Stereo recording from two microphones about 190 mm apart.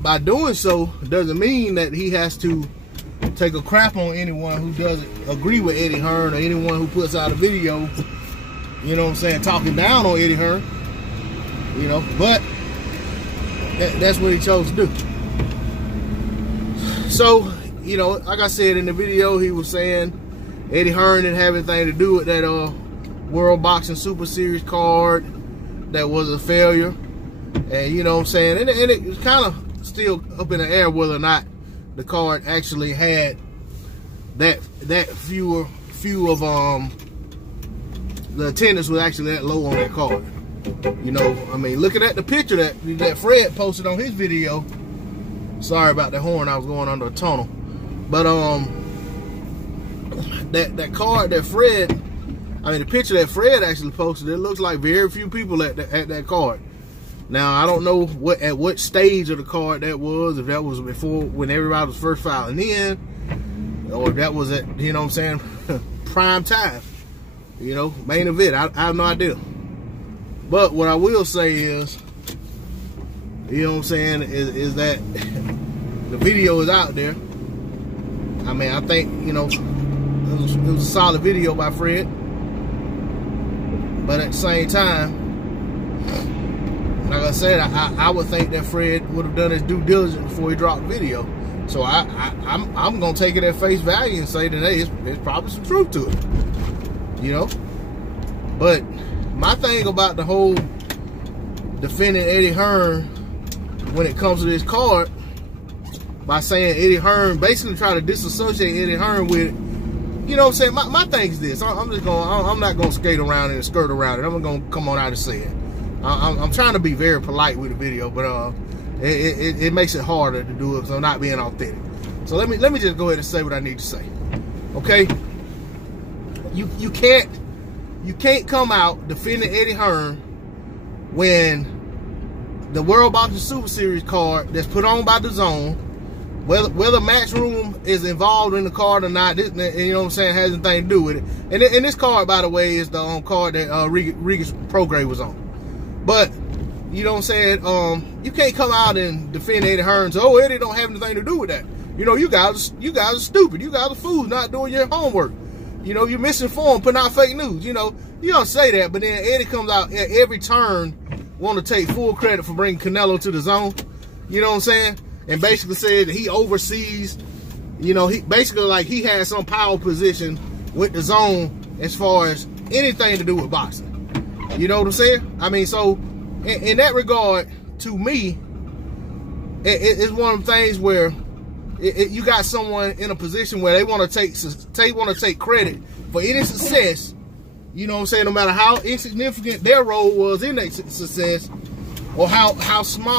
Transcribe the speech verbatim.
By doing so, doesn't mean that he has to take a crap on anyone who doesn't agree with Eddie Hearn or anyone who puts out a video, you know what I'm saying, talking down on Eddie Hearn. You know, but that, that's what he chose to do. So, you know, like I said in the video, he was saying Eddie Hearn didn't have anything to do with that uh, World Boxing Super Series card that was a failure. And, you know what I'm saying, and, and it was kind of still up in the air whether or not the card actually had that that fewer few of um the attendance was actually that low on that card. You know, I mean, looking at the picture that that Fred posted on his video. Sorry about that horn, I was going under a tunnel. But um that that card that Fred, I mean the picture that Fred actually posted, it looks like very few people at the, at that card. Now, I don't know what at what stage of the card that was, if that was before when everybody was first filing in, or if that was at, you know what I'm saying, prime time, you know, main event. I, I have no idea. But what I will say is, you know what I'm saying, is, is that the video is out there. I mean, I think, you know, it was, it was a solid video by Fred. But at the same time, like I said, I, I would think that Fred would have done his due diligence before he dropped the video. So I, I, I'm, I'm going to take it at face value and say that, hey, it's, there's probably some truth to it. You know? But my thing about the whole defending Eddie Hearn when it comes to this card, by saying Eddie Hearn, basically try to disassociate Eddie Hearn with it. You know what I'm saying? My, my thing is this. I'm just going, I'm not going to skate around it and skirt around it. I'm going to come on out and say it. I'm, I'm trying to be very polite with the video, but uh, it, it, it makes it harder to do it because I'm not being authentic. So let me let me just go ahead and say what I need to say. Okay, you you can't you can't come out defending Eddie Hearn when the World Boxing Super Series card that's put on by DAZN, whether whether Matchroom is involved in the card or not, this, you know what I'm saying, has anything to do with it. And, and this card, by the way, is the um, card that uh, Regis Prograis was on. But, you know what I'm saying, um, you can't come out and defend Eddie Hearn and say, oh, Eddie don't have anything to do with that. You know, you guys, you guys are stupid. You guys are fools not doing your homework. You know, you're misinformed, putting out fake news. You know, you don't say that, but then Eddie comes out at every turn, want to take full credit for bringing Canelo to the zone. You know what I'm saying? And basically said that he oversees, you know, he basically like he has some power position with the zone as far as anything to do with boxing. You know what I'm saying? I mean, so in, in that regard, to me, it, it, it's one of the things where it, it, you got someone in a position where they want to take they want to take credit for any success. You know what I'm saying? No matter how insignificant their role was in that success, or how how small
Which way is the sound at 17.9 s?
20° left (ahead or behind).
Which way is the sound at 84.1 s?
20° left (ahead or behind).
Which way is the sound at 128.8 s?
20° left (ahead or behind).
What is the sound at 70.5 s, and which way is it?
Speech, 20° left (ahead or behind).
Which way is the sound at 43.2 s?
25° left (ahead or behind).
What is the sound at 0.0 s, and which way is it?
A man's voice, 25° left (ahead or behind).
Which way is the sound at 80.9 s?
20° left (ahead or behind).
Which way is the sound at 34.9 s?
25° left (ahead or behind).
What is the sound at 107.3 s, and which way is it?
Speech, 20° left (ahead or behind).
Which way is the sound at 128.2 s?
20° left (ahead or behind).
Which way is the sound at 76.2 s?
25° left (ahead or behind).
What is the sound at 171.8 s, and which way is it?
Speech, 20° left (ahead or behind).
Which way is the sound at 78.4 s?
20° left (ahead or behind).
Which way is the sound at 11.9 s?
30° left (ahead or behind).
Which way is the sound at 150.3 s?
20° left (ahead or behind).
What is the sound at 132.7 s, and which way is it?
A man's voice, 20° left (ahead or behind).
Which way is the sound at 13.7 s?
30° left (ahead or behind).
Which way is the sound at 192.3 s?
25° left (ahead or behind).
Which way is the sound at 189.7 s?
20° left (ahead or behind).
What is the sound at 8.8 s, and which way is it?
Speech, 35° left (ahead or behind).